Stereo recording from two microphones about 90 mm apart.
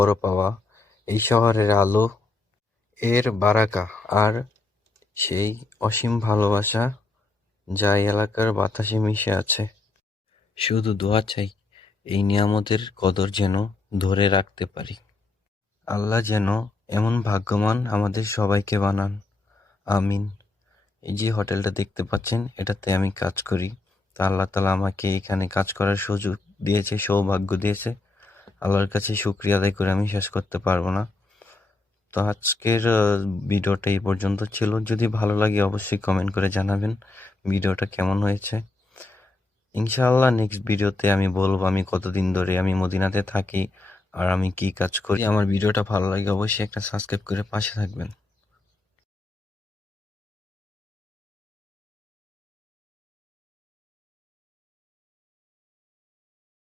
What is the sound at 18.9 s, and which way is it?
Speech, 20° left (ahead or behind).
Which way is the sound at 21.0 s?
35° left (ahead or behind).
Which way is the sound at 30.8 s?
10° left (ahead or behind).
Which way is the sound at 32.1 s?
25° left (ahead or behind).